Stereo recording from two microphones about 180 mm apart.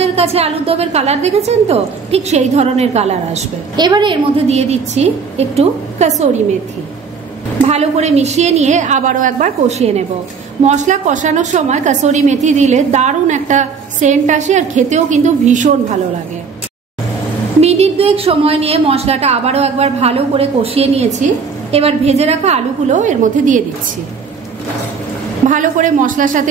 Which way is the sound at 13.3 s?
40° right (ahead or behind).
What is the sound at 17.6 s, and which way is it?
A woman's voice, 35° right (ahead or behind).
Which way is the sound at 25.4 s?
45° right (ahead or behind).